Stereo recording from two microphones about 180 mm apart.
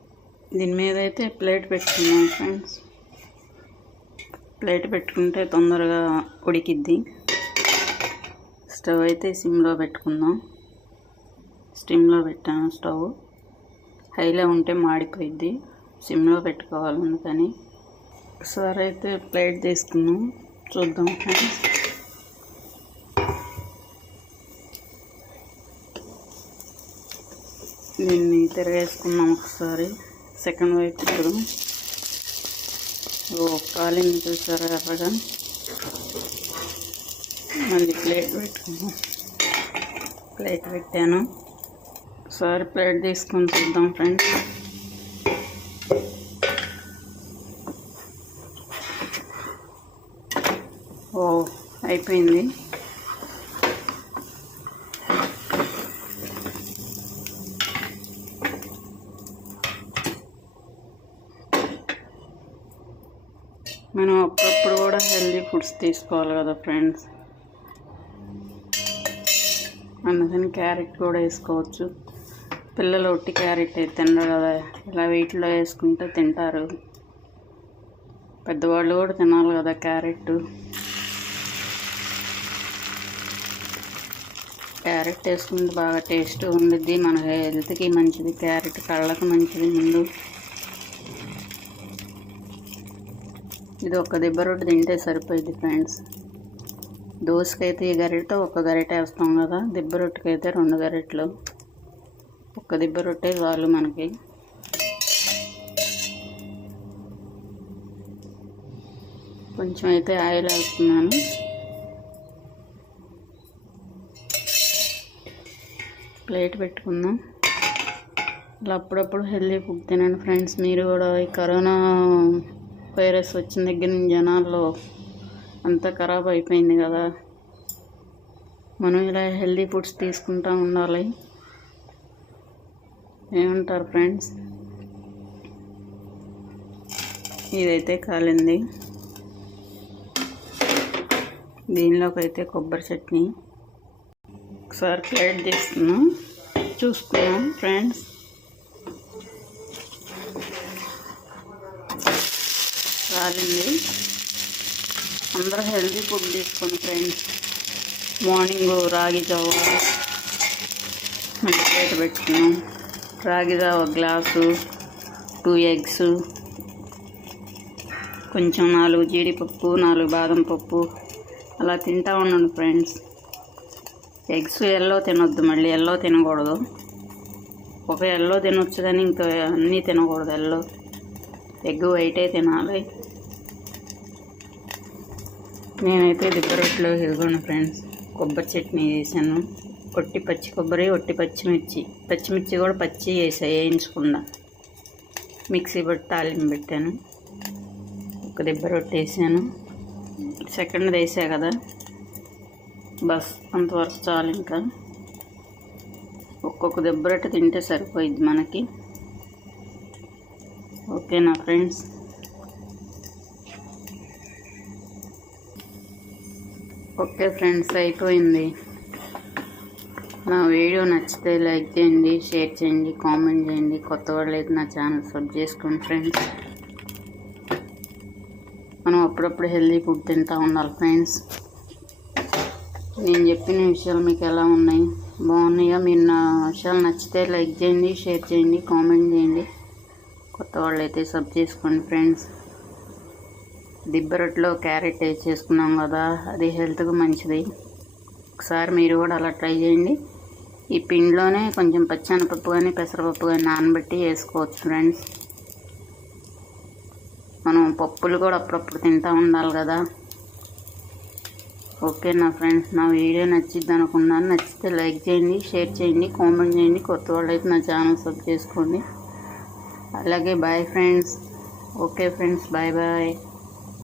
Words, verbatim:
దీని మీద అయితే ప్లేట్ పెట్టుకున్నాం ఫ్రెండ్స్. ప్లేట్ పెట్టుకుంటే తొందరగా ఉడికిద్ది. స్టవ్ అయితే సిమ్లో పెట్టుకుందాం. స్టిమ్లో పెట్టాను స్టవ్. హైలో ఉంటే మాడిపోయిద్ది, సిమ్లో పెట్టుకోవాలి అందుకని. సరే అయితే ప్లేట్ తీసుకున్నాం, చూద్దాం ఫ్రెండ్స్. దీన్ని తిరగేసుకున్నాం ఒకసారి, సెకండ్ వైపు చూద్దాం. ఓ కాలింగ్ చూసారా ఎర్రగా. మళ్ళీ ప్లేట్ పెట్టుకున్నాం. ప్లేట్ పెట్టాను. ఒకసారి ప్లేట్ తీసుకొని చూద్దాం ఫ్రెండ్స్. ఓ అయిపోయింది. మనం అప్పుడప్పుడు కూడా హెల్దీ ఫుడ్స్ తీసుకోవాలి కదా ఫ్రెండ్స్, అందుకని క్యారెట్ కూడా వేసుకోవచ్చు. పిల్లలు ఒట్టి క్యారెట్ అయితే తినరు కదా, ఇలా వీటిలో వేసుకుంటే తింటారు. పెద్దవాళ్ళు కూడా తినాలి కదా క్యారెట్. క్యారెట్ వేసుకుంటే బాగా టేస్ట్ ఉండిద్ది, మన హెల్త్కి మంచిది. క్యారెట్ కళ్ళకు మంచిది. ముందు ఇది ఒక దెబ్బ రొట్టె తింటే సరిపోయింది ఫ్రెండ్స్. దోసకైతే ఈ గరిటతో ఒక గరిట వేస్తాం కదా, దిబ్బ రొట్టెకైతే రెండు గరిటలు. ఒక్క దిబ్బ రొట్టె చాలు మనకి. కొంచెం అయితే ఆయిల్ వేస్తున్నాను. ప్లేట్ పెట్టుకుందాం. ఇలా అప్పుడప్పుడు హెల్దీ ఫుడ్ తినండి ఫ్రెండ్స్. మీరు కూడా ఈ కరోనా వైరస్ వచ్చిన దగ్గర నుంచి జనాల్లో అంతా ఖరాబ్ అయిపోయింది కదా, మనం ఇలా హెల్దీ ఫుడ్స్ తీసుకుంటూ ఉండాలి. ఏమంటారు ఫ్రెండ్స్? ఇదైతే కాలింది. దీనిలోకి అయితే కొబ్బరి చట్నీ. ఒకసారి ప్లేట్ తీస్తున్నాం, చూసుకున్నాం ఫ్రెండ్స్. కాలింది. అందరూ హెల్దీ ఫుడ్ తీసుకోండి ఫ్రెండ్స్. మార్నింగ్ రాగి జావ మళ్ళీ ప్లేట్ పెట్టుకున్నాం. రాగి జావ గ్లాసు, టూ ఎగ్స్, కొంచెం నాలుగు జీడిపప్పు, నాలుగు బాదం పప్పు, అలా తింటూ ఉండండి ఫ్రెండ్స్. ఎగ్స్ ఎల్లో తినొద్దు, మళ్ళీ ఎల్లో తినకూడదు. ఒక ఎల్లో తినొచ్చు కానీ ఇంకా అన్నీ తినకూడదు. ఎల్లో ఎగ్ వైటే తినాలి. నేనైతే దిబ్బ రొట్టెలో ఇదిగోండి ఫ్రెండ్స్ కొబ్బరి చట్నీ వేసాను. ఒట్టి పచ్చి కొబ్బరి, ఒట్టి పచ్చిమిర్చి, పచ్చిమిర్చి కూడా పచ్చి వేసా వేయించకుండా, మిక్సీ పట్టి తాలింపు పెట్టాను. ఒక దిబ్బ రొట్టె వేసాను. సెకండ్ వేసా కదా, బస్ అంతవరకు చాలు. ఇంకా ఒక్కొక్క దిబ్బ రొట్టె తింటే సరిపోయిద్ది మనకి. ఓకేనా ఫ్రెండ్స్? ఓకే ఫ్రెండ్స్, అయిపోయింది. నా వీడియో నచ్చితే లైక్ చేయండి, షేర్ చేయండి, కామెంట్ చేయండి. కొత్త వాళ్ళు అయితే నా ఛానల్ సబ్స్క్రైబ్ చేసుకోండి ఫ్రెండ్స్. మనం అప్పుడప్పుడు హెల్దీ ఫుడ్ తింటూ ఉండాలి ఫ్రెండ్స్. నేను చెప్పిన విషయాలు మీకు ఎలా ఉన్నాయి, బాగున్నాయా? మీరు నా విషయాలు నచ్చితే లైక్ చేయండి, షేర్ చేయండి, కామెంట్ చేయండి. కొత్త వాళ్ళు అయితే సబ్స్క్రైబ్ చేసుకోండి ఫ్రెండ్స్. దిబ్బ రొట్టెలో క్యారెట్ వేసి చేసుకున్నాం కదా, అది హెల్త్కి మంచిది. ఒకసారి మీరు కూడా అలా ట్రై చేయండి. ఈ పిండిలోనే కొంచెం పచ్చెనపప్పు కానీ పెసరపప్పు కానీ నానబెట్టి వేసుకోవచ్చు ఫ్రెండ్స్. మనం పప్పులు కూడా అప్పుడప్పుడు తింటూ ఉండాలి కదా. ఓకేనా ఫ్రెండ్స్? నా వీడియో నచ్చిద్ది అనుకున్నాను. నచ్చితే లైక్ చేయండి, షేర్ చేయండి, కామెంట్ చేయండి. కొత్త వాళ్ళు అయితే నా ఛానల్ సబ్స్క్రైబ్ చేసుకోండి. అలాగే bye friends. Okay friends, bye bye.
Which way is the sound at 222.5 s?
35° left (ahead or behind).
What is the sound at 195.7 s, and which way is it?
Speech, 10° left (ahead or behind).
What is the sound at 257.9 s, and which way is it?
Speech, centre (ahead or behind).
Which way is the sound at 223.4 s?
10° right (ahead or behind).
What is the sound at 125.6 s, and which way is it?
Speech, 25° left (ahead or behind).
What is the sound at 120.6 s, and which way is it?
Speech, 5° left (ahead or behind).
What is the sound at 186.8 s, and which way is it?
Speech, 10° left (ahead or behind).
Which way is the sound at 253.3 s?
10° right (ahead or behind).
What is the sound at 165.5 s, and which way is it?
Speech, 10° left (ahead or behind).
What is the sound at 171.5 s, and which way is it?
Speech, 10° left (ahead or behind).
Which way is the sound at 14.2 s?
10° left (ahead or behind).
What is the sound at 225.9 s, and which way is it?
Speech, 5° right (ahead or behind).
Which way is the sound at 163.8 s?
35° left (ahead or behind).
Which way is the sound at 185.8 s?
15° right (ahead or behind).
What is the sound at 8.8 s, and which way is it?
Speech, 15° left (ahead or behind).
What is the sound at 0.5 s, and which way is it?
Speech, 15° left (ahead or behind).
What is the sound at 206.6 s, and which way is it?
Speech, 10° left (ahead or behind).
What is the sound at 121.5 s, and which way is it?
Speech, 25° left (ahead or behind).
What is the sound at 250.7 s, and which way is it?
Speech, 10° right (ahead or behind).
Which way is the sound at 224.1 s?
15° left (ahead or behind).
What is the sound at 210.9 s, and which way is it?
Speech, 5° left (ahead or behind).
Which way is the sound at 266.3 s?
5° left (ahead or behind).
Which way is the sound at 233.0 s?
15° left (ahead or behind).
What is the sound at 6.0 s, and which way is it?
Speech, 35° left (ahead or behind).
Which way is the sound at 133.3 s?
25° left (ahead or behind).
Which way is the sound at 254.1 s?
10° left (ahead or behind).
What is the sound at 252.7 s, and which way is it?
Speech, 15° left (ahead or behind).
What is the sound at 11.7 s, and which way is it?
Speech, 5° left (ahead or behind).